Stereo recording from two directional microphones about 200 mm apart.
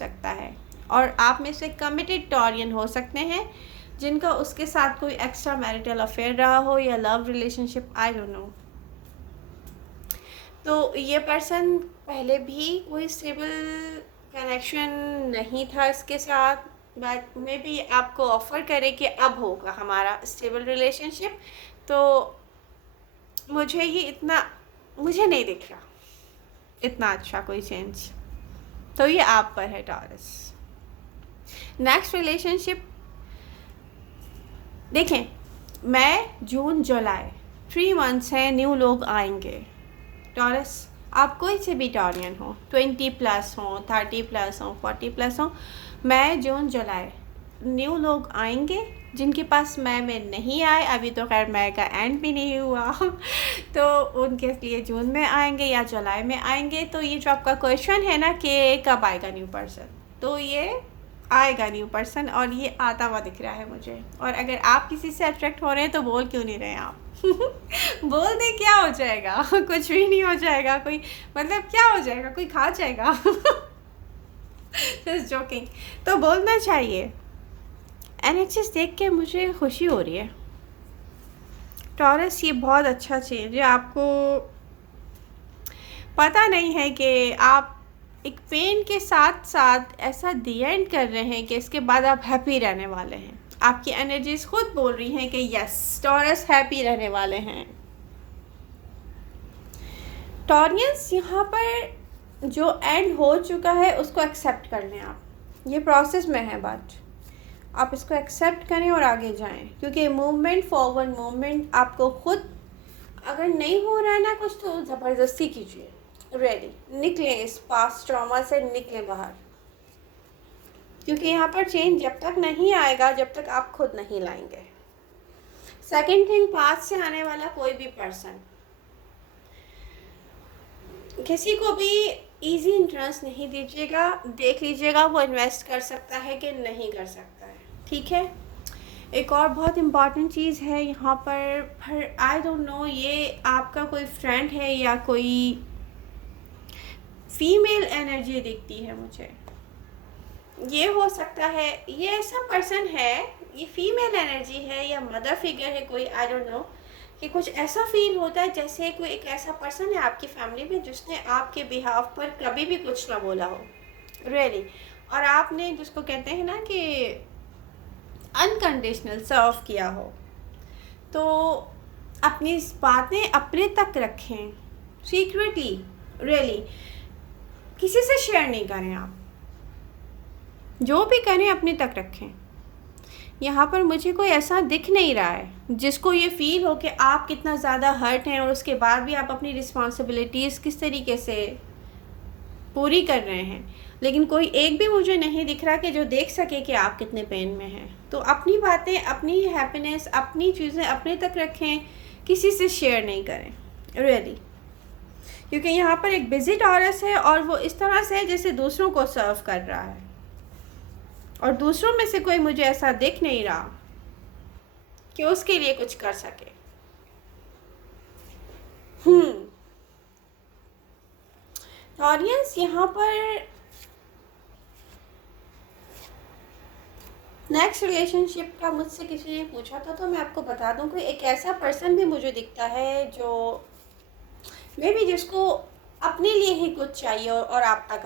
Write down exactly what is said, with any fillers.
सकता है और आप में से कमिटेड टॉरियन हो सकते हैं जिनका उसके साथ कोई एक्स्ट्रा मैरिटल अफेयर रहा हो या love relationship, I don't know. तो ये पर्सन पहले भी कोई स्टेबल कनेक्शन नहीं था इसके साथ, बट मे बी आपको ऑफ़र करे कि अब होगा हमारा स्टेबल रिलेशनशिप। तो मुझे ये इतना मुझे नहीं दिख रहा इतना अच्छा कोई चेंज, तो ये आप पर है टॉरस। नेक्स्ट रिलेशनशिप देखें, मई जून जुलाई थ्री मंथ्स हैं, न्यू लोग आएंगे। टॉरस आप कोई से भी टॉरियन हो, ट्वेंटी प्लस हो, थर्टी प्लस हो, फोर्टी प्लस हो, मई जून जुलाई न्यू लोग आएंगे जिनके पास मई में नहीं आए। अभी तो खैर मई का एंड भी नहीं हुआ तो उनके लिए जून में आएंगे या जुलाई में आएंगे। तो ये जो आपका क्वेश्चन है ना कि कब आएगा न्यू पर्सन, तो ये आएगा न्यू पर्सन और ये आता हुआ दिख रहा है मुझे। और अगर आप किसी से अट्रैक्ट हो रहे हैं तो बोल क्यों नहीं रहे हैं आप बोल दे, क्या हो जाएगा कुछ भी नहीं हो जाएगा, कोई मतलब क्या हो जाएगा, कोई खा जाएगा जस्ट जोकिंग। तो बोलना चाहिए। एनएचएस देख के मुझे खुशी हो रही है टॉरस, ये बहुत अच्छा चेंज है। आपको पता नहीं है कि आप एक पेन के साथ साथ ऐसा दी एंड कर रहे हैं कि इसके बाद आप हैप्पी रहने वाले हैं। आपकी एनर्जीज खुद बोल रही हैं कि यस टॉरस हैप्पी रहने वाले हैं। टॉरियंस यहाँ पर जो एंड हो चुका है उसको एक्सेप्ट कर लें आप, ये प्रोसेस में है बट आप इसको एक्सेप्ट करें और आगे जाएं, क्योंकि मूवमेंट फॉरवर्ड मूवमेंट आपको खुद अगर नहीं हो रहा है ना कुछ तो ज़बरदस्ती कीजिए, रेडी निकलें इस पास्ट ट्रॉमा से, निकलें बाहर, क्योंकि यहाँ पर चेंज जब तक नहीं आएगा जब तक आप खुद नहीं लाएंगे। सेकंड थिंग, पास्ट से आने वाला कोई भी पर्सन किसी को भी इजी इंटरेस्ट नहीं दीजिएगा, देख लीजिएगा वो इन्वेस्ट कर सकता है कि नहीं कर सकता है, ठीक है। एक और बहुत इम्पॉर्टेंट चीज़ है यहाँ पर, पर आई डोंट नो ये आपका कोई फ्रेंड है या कोई फीमेल एनर्जी दिखती है मुझे, ये हो सकता है ये ऐसा पर्सन है, ये फीमेल एनर्जी है या मदर फिगर है कोई, आई डोंट नो, कि कुछ ऐसा फील होता है जैसे कोई एक ऐसा पर्सन है आपकी फैमिली में जिसने आपके बिहाफ पर कभी भी कुछ ना बोला हो, रियली, और आपने जिसको कहते हैं ना कि अनकंडीशनल सर्व किया हो। तो अपनी बातें अपने तक रखें सीक्रेटली, रियली किसी से शेयर नहीं करें, आप जो भी करें अपने तक रखें। यहाँ पर मुझे कोई ऐसा दिख नहीं रहा है जिसको ये फ़ील हो कि आप कितना ज़्यादा हर्ट हैं और उसके बाद भी आप अपनी रिस्पॉन्सिबिलिटीज़ किस तरीके से पूरी कर रहे हैं, लेकिन कोई एक भी मुझे नहीं दिख रहा कि जो देख सके कि आप कितने पेन में हैं। तो अपनी बातें, अपनी हैप्पीनेस, अपनी चीज़ें अपने तक रखें, किसी से शेयर नहीं करें, रियली, क्योंकि यहाँ पर एक बिजी टॉरस है और वो इस तरह से है जैसे दूसरों को सर्व कर रहा है और दूसरों में से कोई मुझे ऐसा दिख नहीं रहा कि उसके लिए कुछ कर सके। हम्म टॉरियंस यहाँ पर नेक्स्ट रिलेशनशिप का मुझसे किसी ने पूछा था तो मैं आपको बता दूं कि एक ऐसा पर्सन भी मुझे दिखता है जो मे बी जिसको अपने लिए ही कुछ चाहिए और आप तक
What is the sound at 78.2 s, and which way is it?
A woman's voice, 55° right (ahead or behind).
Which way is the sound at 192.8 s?
40° right (ahead or behind).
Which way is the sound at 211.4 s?
40° right (ahead or behind).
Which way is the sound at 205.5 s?
45° right (ahead or behind).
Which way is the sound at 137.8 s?
40° right (ahead or behind).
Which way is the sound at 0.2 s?
45° right (ahead or behind).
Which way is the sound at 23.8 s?
55° right (ahead or behind).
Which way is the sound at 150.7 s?
35° right (ahead or behind).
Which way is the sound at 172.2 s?
40° right (ahead or behind).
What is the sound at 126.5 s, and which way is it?
A woman's voice, 35° right (ahead or behind).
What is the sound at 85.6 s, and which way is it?
A woman's voice, 55° right (ahead or behind).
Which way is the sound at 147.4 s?
40° right (ahead or behind).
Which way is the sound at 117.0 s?
20° right (ahead or behind).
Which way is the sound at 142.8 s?
40° right (ahead or behind).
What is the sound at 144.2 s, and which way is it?
A woman's voice, 40° right (ahead or behind).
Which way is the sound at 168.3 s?
40° right (ahead or behind).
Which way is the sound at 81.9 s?
55° right (ahead or behind).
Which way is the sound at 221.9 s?
25° right (ahead or behind).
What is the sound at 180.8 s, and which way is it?
A woman's voice, 40° right (ahead or behind).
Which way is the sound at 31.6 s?
50° right (ahead or behind).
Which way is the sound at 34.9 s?
50° right (ahead or behind).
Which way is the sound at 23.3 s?
50° right (ahead or behind).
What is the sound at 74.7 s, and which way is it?
A woman's voice, 50° right (ahead or behind).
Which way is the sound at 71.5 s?
50° right (ahead or behind).